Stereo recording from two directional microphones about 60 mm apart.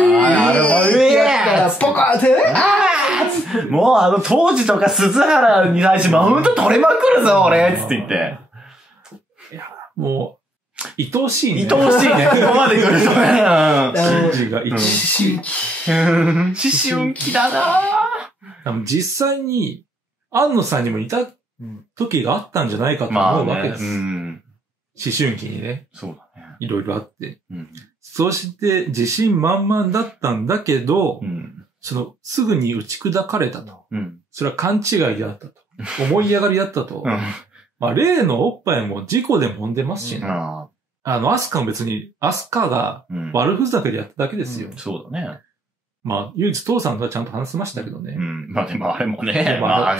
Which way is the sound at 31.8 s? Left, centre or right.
Right.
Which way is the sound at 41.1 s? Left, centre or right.
Right.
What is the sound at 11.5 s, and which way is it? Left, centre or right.
Speech, centre.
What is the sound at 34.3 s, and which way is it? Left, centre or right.
Speech, right.